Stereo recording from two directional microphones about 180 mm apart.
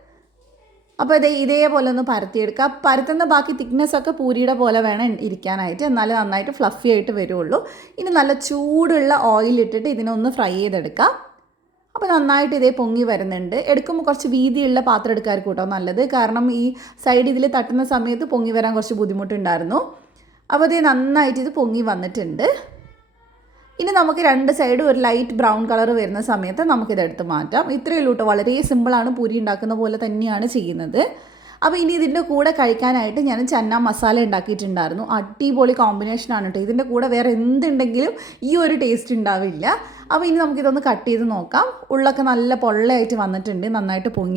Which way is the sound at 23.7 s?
20° right (ahead or behind).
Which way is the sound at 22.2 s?
25° right (ahead or behind).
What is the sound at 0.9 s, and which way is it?
A woman's voice, 20° right (ahead or behind).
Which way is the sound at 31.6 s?
15° right (ahead or behind).